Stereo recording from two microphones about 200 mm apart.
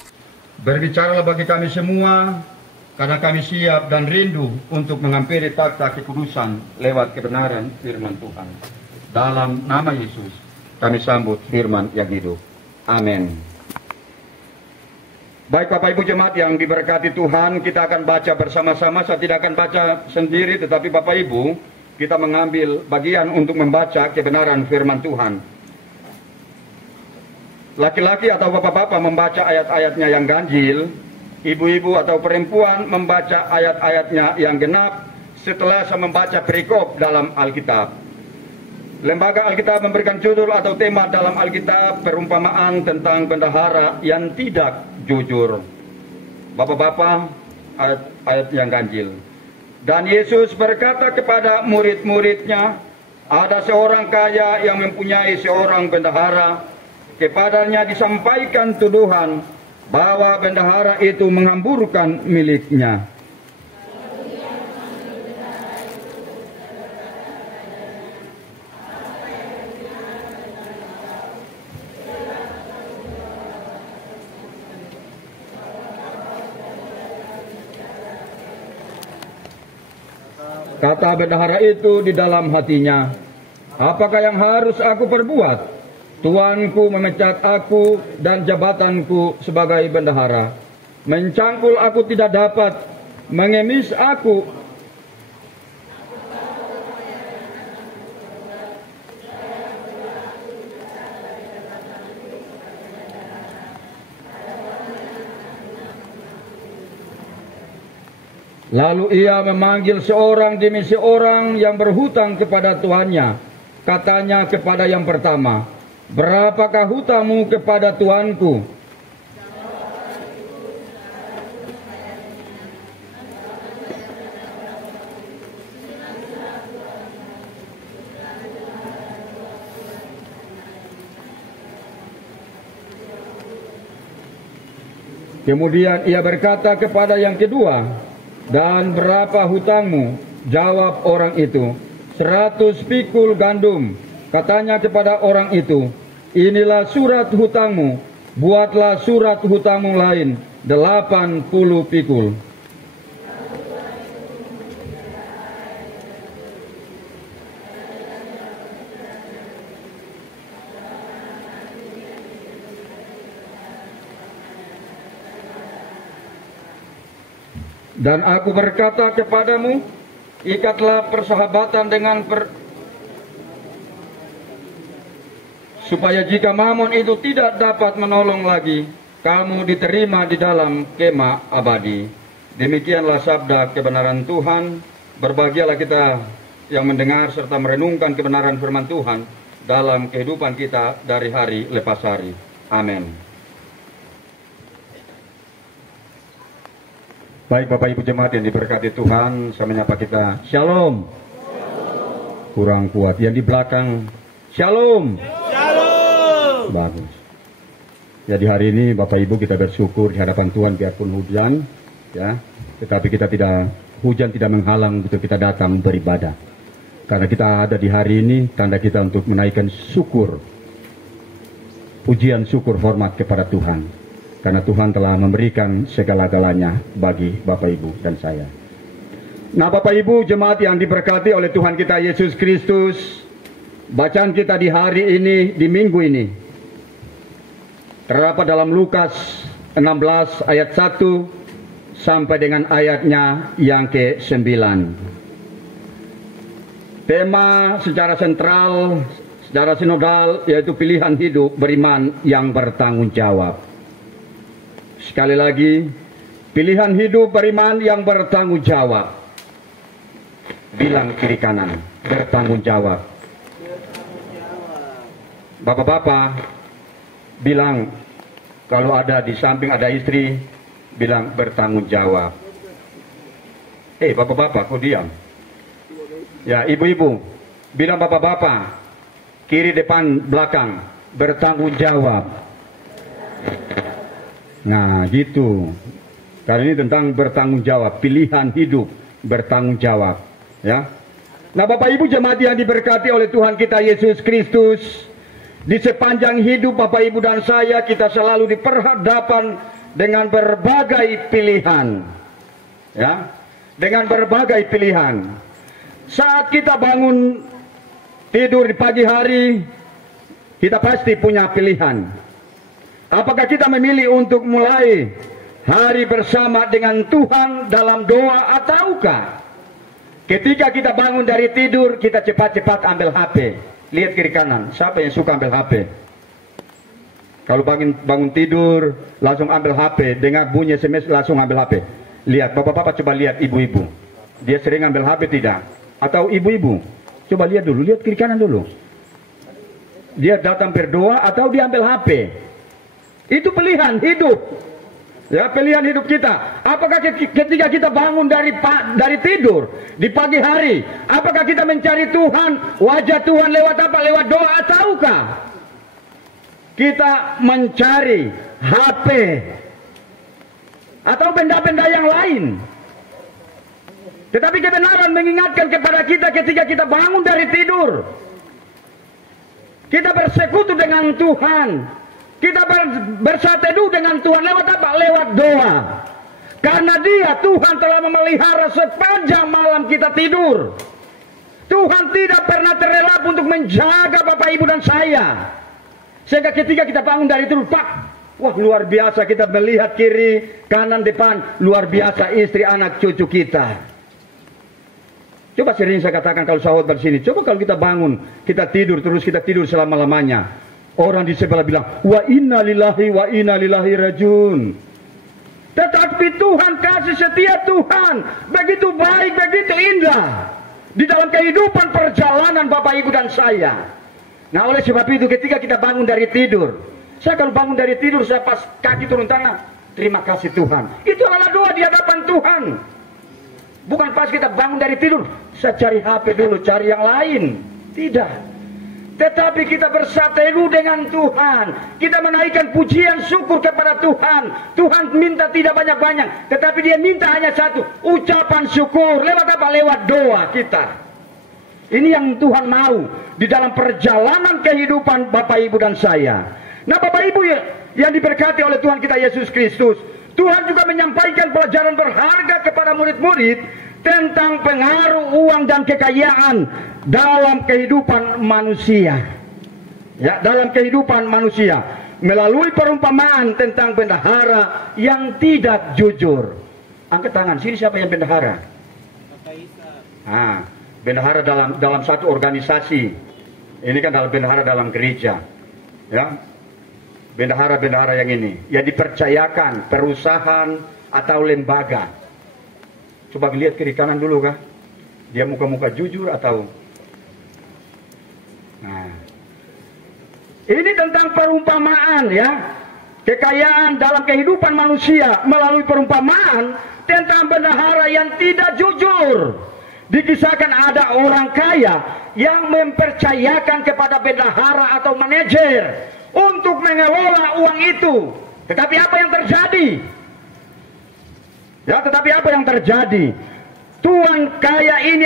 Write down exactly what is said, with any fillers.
Berbicaralah bagi kami semua, karena kami siap dan rindu untuk menghampiri takhta kekudusan lewat kebenaran firman Tuhan. Dalam nama Yesus, kami sambut firman yang hidup. Amin. Baik Bapak Ibu Jemaat yang diberkati Tuhan, kita akan baca bersama-sama. Saya tidak akan baca sendiri, tetapi Bapak Ibu, kita mengambil bagian untuk membaca kebenaran firman Tuhan. Laki-laki atau bapak-bapak membaca ayat-ayatnya yang ganjil, ibu-ibu atau perempuan membaca ayat-ayatnya yang genap setelah saya membaca perikop dalam Alkitab. Lembaga Alkitab memberikan judul atau tema dalam Alkitab perumpamaan tentang bendahara yang tidak jujur. Bapak-bapak, ayat-ayat yang ganjil. Dan Yesus berkata kepada murid-muridnya, ada seorang kaya yang mempunyai seorang bendahara. Kepadanya disampaikan tuduhan bahwa bendahara itu menghamburkan miliknya. Kata bendahara itu di dalam hatinya, apakah yang harus aku perbuat? Tuanku memecat aku dan jabatanku sebagai bendahara. Mencangkul aku tidak dapat, mengemis aku. Lalu ia memanggil seorang demi seorang yang berhutang kepada tuannya. Katanya kepada yang pertama, berapakah hutangmu kepada tuanku? Kemudian ia berkata kepada yang kedua, dan berapa hutangmu? Jawab orang itu, seratus pikul gandum. Katanya kepada orang itu, inilah surat hutangmu, buatlah surat hutangmu lain, delapan puluh pikul. Dan aku berkata kepadamu, ikatlah persahabatan dengan per... supaya jika Mamon itu tidak dapat menolong lagi, kamu diterima di dalam kemah abadi. Demikianlah sabda kebenaran Tuhan. Berbahagialah kita yang mendengar serta merenungkan kebenaran firman Tuhan dalam kehidupan kita dari hari lepas hari. Amin. Baik Bapak Ibu Jemaat yang diberkati Tuhan, saya menyapa kita, Shalom. Shalom. Kurang kuat. Yang di belakang, Shalom. Shalom. Bagus. Jadi hari ini Bapak Ibu kita bersyukur di hadapan Tuhan biarpun hujan, ya, tetapi kita tidak, hujan tidak menghalang untuk kita datang beribadah. Karena kita ada di hari ini, tanda kita untuk menaikkan syukur, pujian syukur hormat kepada Tuhan. Karena Tuhan telah memberikan segala-galanya bagi Bapak Ibu dan saya. Nah Bapak Ibu jemaat yang diberkati oleh Tuhan kita Yesus Kristus, bacaan kita di hari ini, di minggu ini, terdapat dalam Lukas enam belas ayat satu sampai dengan ayatnya yang ke sembilan. Tema secara sentral, secara sinodal, yaitu pilihan hidup beriman yang bertanggung jawab. Sekali lagi, pilihan hidup beriman yang bertanggung jawab. Bilang kiri kanan, bertanggung jawab. Bapak-bapak, bilang kalau ada di samping ada istri, bilang bertanggung jawab. Eh, bapak-bapak, kok diam? Ya, ibu-ibu, bilang bapak-bapak, kiri, depan, belakang, bertanggung jawab. Nah, gitu. Kali ini tentang bertanggung jawab, pilihan hidup, bertanggung jawab. Ya. Nah, Bapak Ibu jemaat yang diberkati oleh Tuhan kita Yesus Kristus, di sepanjang hidup Bapak Ibu dan saya, kita selalu diperhadapkan dengan berbagai pilihan. Ya. Dengan berbagai pilihan. Saat kita bangun tidur di pagi hari, kita pasti punya pilihan. Apakah kita memilih untuk mulai hari bersama dengan Tuhan dalam doa, ataukah ketika kita bangun dari tidur kita cepat-cepat ambil H P? Lihat kiri kanan, siapa yang suka ambil H P? Kalau bangun, bangun tidur langsung ambil H P, dengar bunyi S M S langsung ambil H P. Lihat, bapak-bapak coba lihat ibu-ibu, dia sering ambil H P tidak? Atau ibu-ibu, coba lihat dulu, lihat kiri kanan dulu. Dia datang berdoa atau dia ambil H P? Itu pilihan hidup. Ya, pilihan hidup kita. Apakah ketika kita bangun dari dari tidur di pagi hari, apakah kita mencari Tuhan, wajah Tuhan lewat apa? Lewat doa, ataukah kita mencari H P atau benda-benda yang lain? Tetapi kebenaran mengingatkan kepada kita ketika kita bangun dari tidur, kita bersekutu dengan Tuhan, kita bersateduh dengan Tuhan lewat apa? Lewat doa. Karena dia, Tuhan telah memelihara sepanjang malam kita tidur. Tuhan tidak pernah terlelap untuk menjaga Bapak Ibu dan saya. Sehingga ketika kita bangun dari tidur, Pak, wah luar biasa, kita melihat kiri, kanan, depan, luar biasa istri, anak, cucu kita. Coba sering saya katakan kalau sahabat bersini, coba kalau kita bangun, kita tidur, terus kita tidur selama-lamanya. Orang di sebelah bilang, wa inna lillahi wa inna ilaihi rajiun. Tetapi Tuhan kasih setia Tuhan begitu baik, begitu indah di dalam kehidupan perjalanan Bapak Ibu dan saya. Nah, oleh sebab itu ketika kita bangun dari tidur, saya kalau bangun dari tidur, saya pas kaki turun tanah, terima kasih Tuhan. Itu adalah doa di hadapan Tuhan. Bukan pas kita bangun dari tidur, saya cari H P dulu, cari yang lain. Tidak. Tetapi kita bersateduh dengan Tuhan. Kita menaikkan pujian syukur kepada Tuhan. Tuhan minta tidak banyak-banyak, tetapi dia minta hanya satu, ucapan syukur. Lewat apa? Lewat doa kita. Ini yang Tuhan mau di dalam perjalanan kehidupan Bapak Ibu dan saya. Nah, Bapak Ibu yang diberkati oleh Tuhan kita Yesus Kristus, Tuhan juga menyampaikan pelajaran berharga kepada murid-murid tentang pengaruh uang dan kekayaan dalam kehidupan manusia. Ya, dalam kehidupan manusia melalui perumpamaan tentang bendahara yang tidak jujur. Angkat tangan, sini siapa yang bendahara? Ah, bendahara dalam dalam satu organisasi. Ini kan dalam bendahara dalam gereja. Ya. Bendahara-bendahara yang ini yang dipercayakan perusahaan atau lembaga. Coba lihat kiri kanan dulu kah? Dia muka-muka jujur atau? Nah, ini tentang perumpamaan ya, kekayaan dalam kehidupan manusia melalui perumpamaan tentang bendahara yang tidak jujur. Dikisahkan ada orang kaya yang mempercayakan kepada bendahara atau manajer untuk mengelola uang itu. Tetapi apa yang terjadi? Ya, tetapi apa yang terjadi? Tuan kaya ini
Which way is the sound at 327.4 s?
45° right (ahead or behind).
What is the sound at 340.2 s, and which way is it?
A man's voice, 45° right (ahead or behind).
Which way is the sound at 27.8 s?
40° right (ahead or behind).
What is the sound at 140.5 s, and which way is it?
A man's voice, 40° right (ahead or behind).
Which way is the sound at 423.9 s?
40° right (ahead or behind).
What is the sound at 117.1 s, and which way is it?
A man's voice, 40° right (ahead or behind).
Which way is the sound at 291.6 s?
40° right (ahead or behind).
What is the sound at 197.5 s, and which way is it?
A man's voice, 45° right (ahead or behind).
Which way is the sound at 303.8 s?
45° right (ahead or behind).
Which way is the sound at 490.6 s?
45° right (ahead or behind).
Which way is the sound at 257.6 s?
45° right (ahead or behind).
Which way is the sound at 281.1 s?
40° right (ahead or behind).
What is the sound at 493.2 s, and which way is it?
A man's voice, 40° right (ahead or behind).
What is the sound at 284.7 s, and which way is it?
A man's voice, 40° right (ahead or behind).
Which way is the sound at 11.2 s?
25° right (ahead or behind).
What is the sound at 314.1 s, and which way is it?
A man's voice, 50° right (ahead or behind).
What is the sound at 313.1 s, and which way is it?
A man's voice, 40° right (ahead or behind).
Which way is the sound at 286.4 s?
40° right (ahead or behind).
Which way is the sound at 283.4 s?
35° right (ahead or behind).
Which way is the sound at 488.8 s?
40° right (ahead or behind).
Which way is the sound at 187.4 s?
40° right (ahead or behind).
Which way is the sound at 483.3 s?
40° right (ahead or behind).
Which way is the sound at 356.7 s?
40° right (ahead or behind).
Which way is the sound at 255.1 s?
40° right (ahead or behind).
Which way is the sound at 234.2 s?
40° right (ahead or behind).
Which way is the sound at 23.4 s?
40° right (ahead or behind).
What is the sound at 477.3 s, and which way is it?
A man's voice, 40° right (ahead or behind).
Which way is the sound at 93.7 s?
45° right (ahead or behind).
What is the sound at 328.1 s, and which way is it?
A man's voice, 45° right (ahead or behind).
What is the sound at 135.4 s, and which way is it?
A man's voice, 45° right (ahead or behind).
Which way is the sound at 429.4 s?
45° right (ahead or behind).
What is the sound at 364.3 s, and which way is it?
A man's voice, 40° right (ahead or behind).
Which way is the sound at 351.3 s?
45° right (ahead or behind).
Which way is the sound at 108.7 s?
40° right (ahead or behind).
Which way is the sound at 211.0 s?
45° right (ahead or behind).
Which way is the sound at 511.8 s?
40° right (ahead or behind).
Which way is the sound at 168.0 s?
40° right (ahead or behind).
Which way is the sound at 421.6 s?
45° right (ahead or behind).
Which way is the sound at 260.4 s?
40° right (ahead or behind).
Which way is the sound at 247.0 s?
45° right (ahead or behind).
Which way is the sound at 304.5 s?
35° right (ahead or behind).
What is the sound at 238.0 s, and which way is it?
A man's voice, 40° right (ahead or behind).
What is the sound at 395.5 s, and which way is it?
A man's voice, 45° right (ahead or behind).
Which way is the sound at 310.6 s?
40° right (ahead or behind).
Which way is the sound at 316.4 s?
50° right (ahead or behind).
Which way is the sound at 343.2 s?
40° right (ahead or behind).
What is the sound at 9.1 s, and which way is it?
Speech, 15° right (ahead or behind).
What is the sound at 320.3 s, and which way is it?
A man's voice, 45° right (ahead or behind).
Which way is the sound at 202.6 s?
40° right (ahead or behind).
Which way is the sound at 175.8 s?
35° right (ahead or behind).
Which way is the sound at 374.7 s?
45° right (ahead or behind).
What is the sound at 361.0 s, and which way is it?
A man's voice, 40° right (ahead or behind).